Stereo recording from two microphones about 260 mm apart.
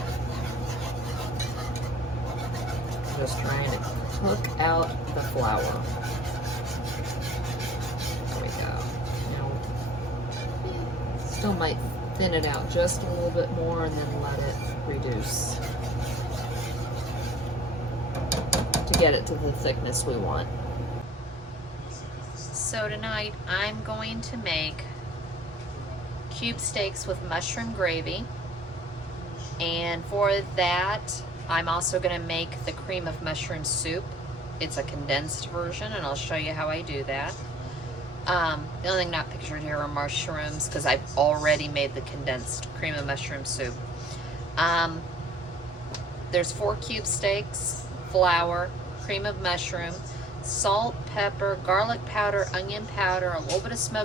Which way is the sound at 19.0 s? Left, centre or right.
Left.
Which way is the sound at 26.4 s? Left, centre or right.
Centre.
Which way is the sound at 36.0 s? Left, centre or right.
Centre.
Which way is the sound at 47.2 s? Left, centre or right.
Centre.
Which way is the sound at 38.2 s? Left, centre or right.
Centre.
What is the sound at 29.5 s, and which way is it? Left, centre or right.
A woman's voice, centre.